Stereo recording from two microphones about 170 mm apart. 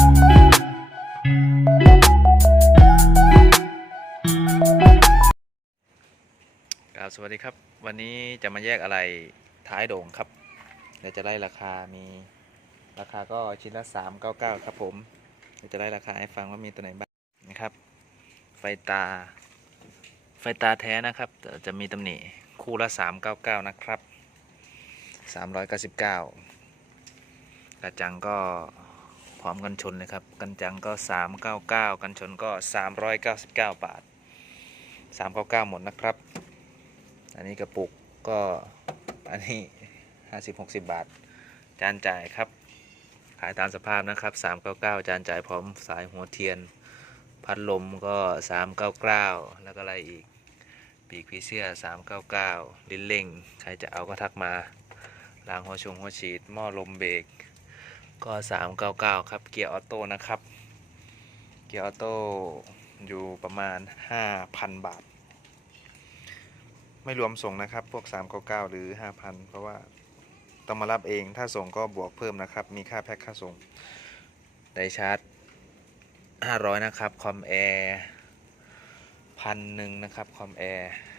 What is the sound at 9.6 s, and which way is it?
Speech, 10° right (ahead or behind).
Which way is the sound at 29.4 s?
15° left (ahead or behind).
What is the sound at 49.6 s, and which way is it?
Speech, 15° left (ahead or behind).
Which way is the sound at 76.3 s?
Centre (ahead or behind).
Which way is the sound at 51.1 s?
10° left (ahead or behind).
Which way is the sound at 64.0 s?
30° left (ahead or behind).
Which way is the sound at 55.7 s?
15° left (ahead or behind).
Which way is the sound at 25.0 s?
20° left (ahead or behind).